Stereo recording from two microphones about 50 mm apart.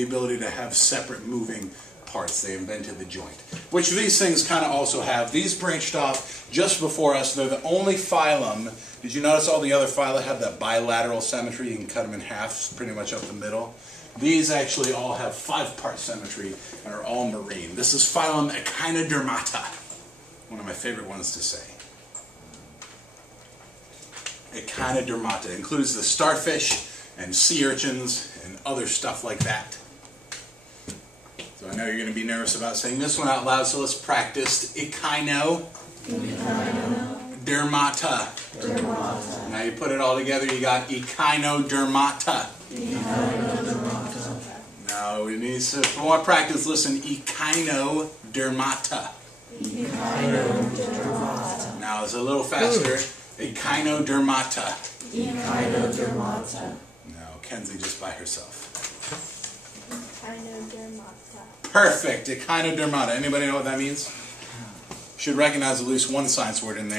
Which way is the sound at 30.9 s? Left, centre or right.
Centre.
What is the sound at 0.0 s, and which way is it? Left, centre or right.
Speech, centre.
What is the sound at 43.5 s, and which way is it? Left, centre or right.
Music, centre.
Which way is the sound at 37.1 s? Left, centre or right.
Centre.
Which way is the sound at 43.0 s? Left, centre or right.
Centre.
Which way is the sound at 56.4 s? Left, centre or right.
Centre.